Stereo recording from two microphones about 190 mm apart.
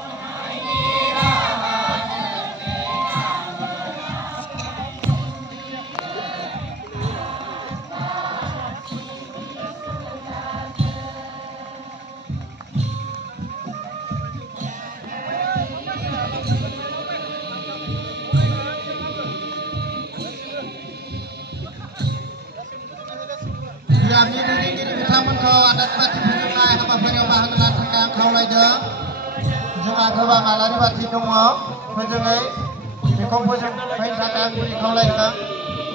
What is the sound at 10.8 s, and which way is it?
Music, 30° right (ahead or behind).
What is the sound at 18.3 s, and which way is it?
Music, 65° right (ahead or behind).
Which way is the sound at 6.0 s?
25° right (ahead or behind).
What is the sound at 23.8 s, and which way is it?
Chant, 65° right (ahead or behind).